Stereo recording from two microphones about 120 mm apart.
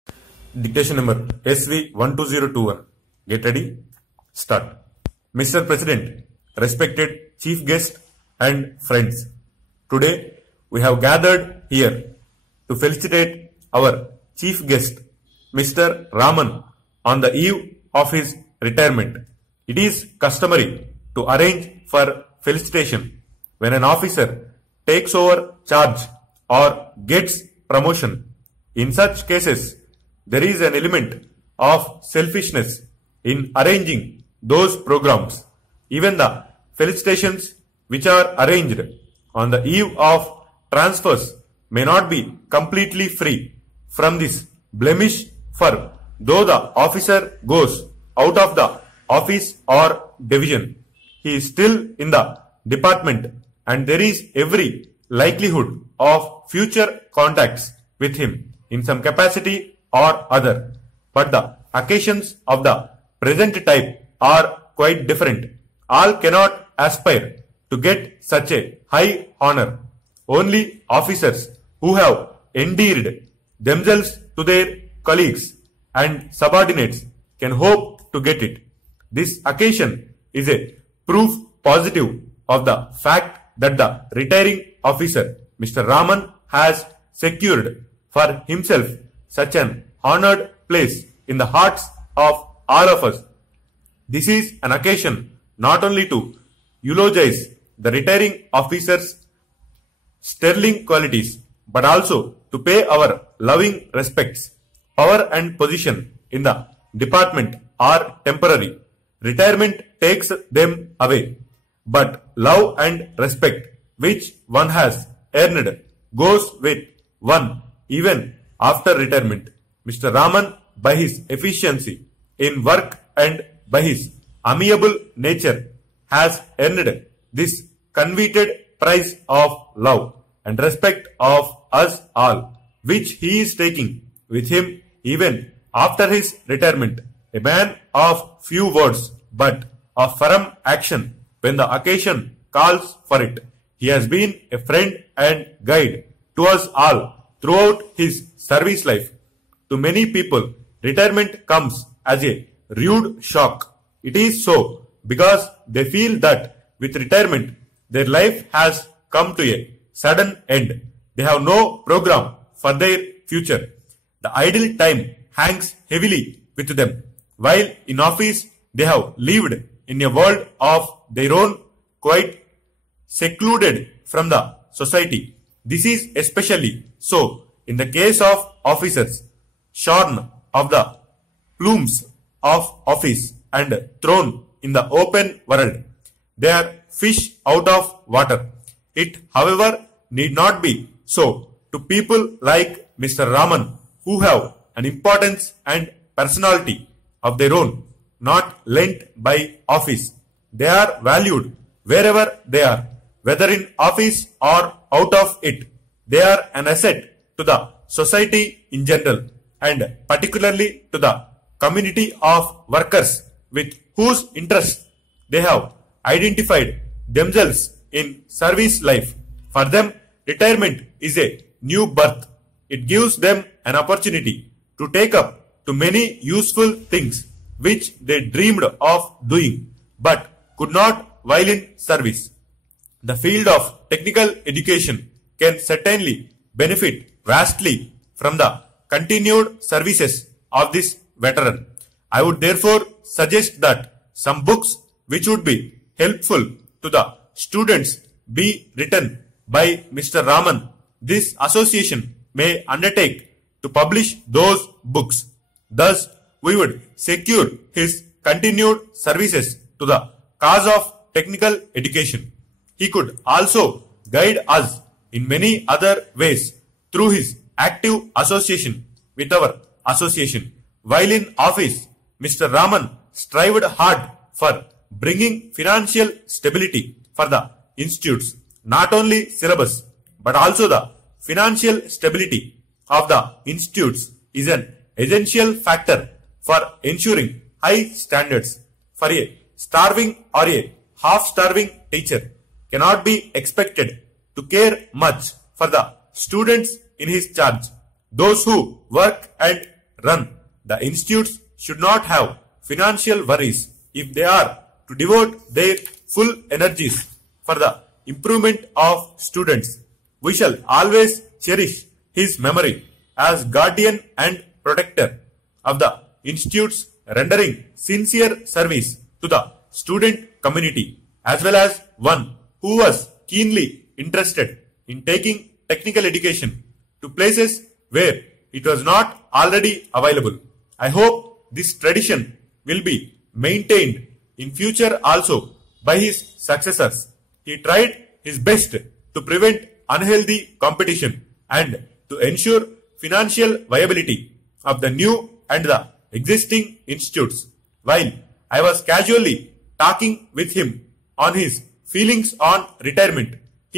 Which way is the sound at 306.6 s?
15° right (ahead or behind).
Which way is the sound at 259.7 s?
10° right (ahead or behind).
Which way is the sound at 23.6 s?
20° right (ahead or behind).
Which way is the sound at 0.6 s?
25° right (ahead or behind).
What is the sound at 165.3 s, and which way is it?
A man's voice, 15° right (ahead or behind).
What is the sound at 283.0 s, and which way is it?
A man's voice, 15° right (ahead or behind).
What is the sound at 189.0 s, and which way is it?
A man's voice, 10° right (ahead or behind).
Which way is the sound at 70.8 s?
10° right (ahead or behind).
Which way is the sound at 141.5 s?
15° right (ahead or behind).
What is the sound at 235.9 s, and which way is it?
A man's voice, 10° right (ahead or behind).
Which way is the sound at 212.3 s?
10° right (ahead or behind).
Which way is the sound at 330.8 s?
10° right (ahead or behind).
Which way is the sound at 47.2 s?
15° right (ahead or behind).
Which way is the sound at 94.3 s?
15° right (ahead or behind).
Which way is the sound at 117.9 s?
15° right (ahead or behind).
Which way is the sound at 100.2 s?
15° right (ahead or behind).